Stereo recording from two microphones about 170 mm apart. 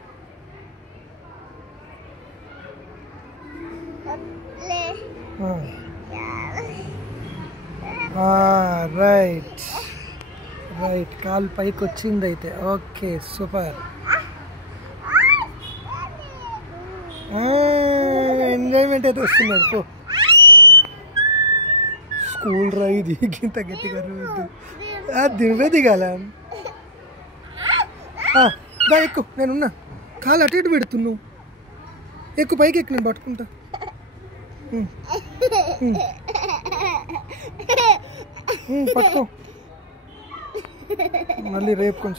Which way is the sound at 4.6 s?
25° right (ahead or behind).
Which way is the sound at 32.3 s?
55° right (ahead or behind).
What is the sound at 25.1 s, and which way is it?
Speech, 45° right (ahead or behind).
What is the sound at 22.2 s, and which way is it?
Speech, 45° right (ahead or behind).